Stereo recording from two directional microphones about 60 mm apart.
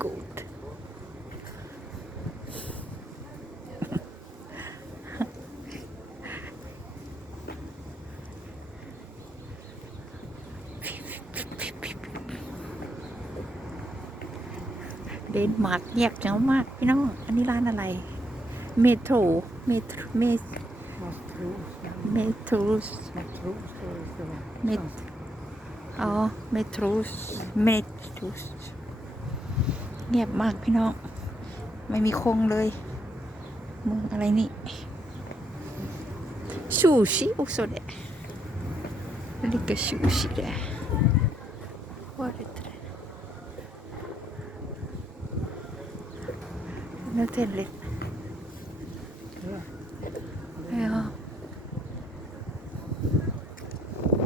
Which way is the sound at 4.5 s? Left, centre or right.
Right.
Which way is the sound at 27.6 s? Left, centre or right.
Left.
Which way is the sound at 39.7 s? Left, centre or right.
Right.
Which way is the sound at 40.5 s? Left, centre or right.
Centre.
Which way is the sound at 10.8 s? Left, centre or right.
Right.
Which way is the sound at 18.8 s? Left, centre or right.
Right.